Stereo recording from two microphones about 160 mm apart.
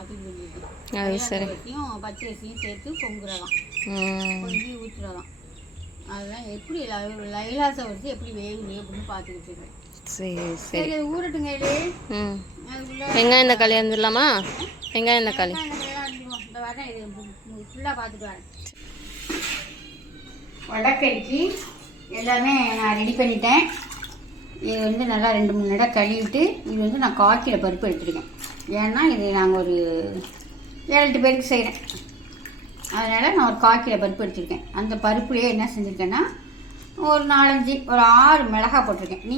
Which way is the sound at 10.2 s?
20° left (ahead or behind).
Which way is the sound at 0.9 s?
25° left (ahead or behind).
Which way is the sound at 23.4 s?
20° right (ahead or behind).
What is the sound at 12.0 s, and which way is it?
Speech, 25° left (ahead or behind).